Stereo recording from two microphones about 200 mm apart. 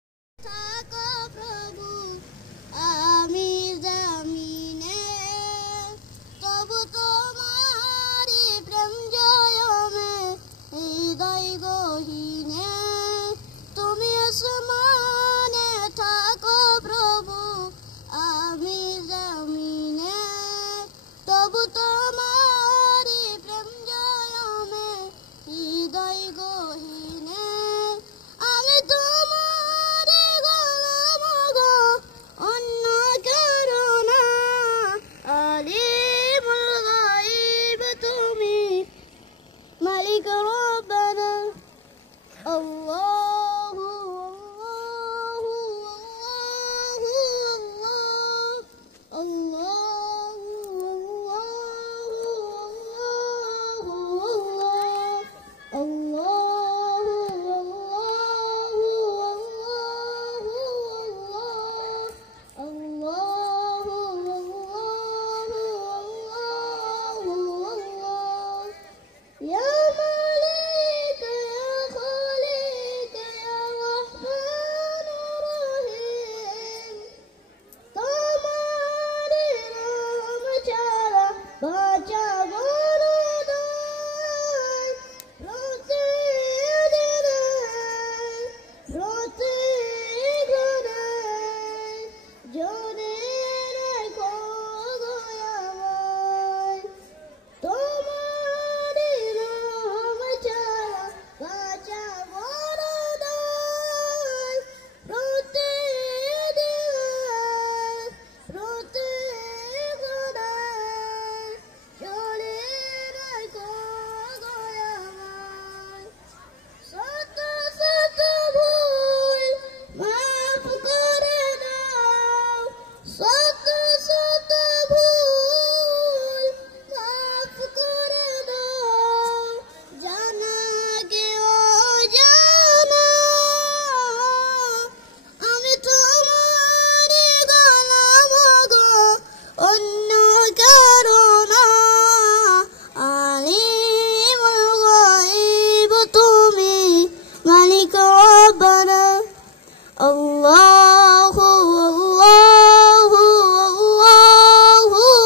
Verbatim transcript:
থাকো প্রভু আমি জামিনে, তবু তোমারি প্রেম জয়মে হৃদয় গহীনে। তুমি আসমানে থাকো প্রভু আমি জামিনে, তবু তোমারি প্রেম জয়মে হৃদয় গহীনে। আমি তোমারি গোলাম গো অন্য কারো না, আলিমুল গায়ব তুমি মালিক রব্বানা। আল্লাহু আল্লাহু আল্লাহু আল্লাহু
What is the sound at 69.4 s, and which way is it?
Child singing, 20° left (ahead or behind).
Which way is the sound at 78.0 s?
20° left (ahead or behind).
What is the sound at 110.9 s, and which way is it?
Music, 35° right (ahead or behind).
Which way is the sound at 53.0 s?
30° left (ahead or behind).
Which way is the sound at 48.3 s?
55° left (ahead or behind).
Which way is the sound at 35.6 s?
65° left (ahead or behind).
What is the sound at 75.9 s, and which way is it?
Yodeling, 20° left (ahead or behind).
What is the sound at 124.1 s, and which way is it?
Music, 45° right (ahead or behind).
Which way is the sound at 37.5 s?
35° left (ahead or behind).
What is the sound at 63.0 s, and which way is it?
Child singing, 20° left (ahead or behind).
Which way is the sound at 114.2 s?
45° right (ahead or behind).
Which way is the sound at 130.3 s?
45° right (ahead or behind).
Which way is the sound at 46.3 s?
30° left (ahead or behind).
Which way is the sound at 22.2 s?
45° left (ahead or behind).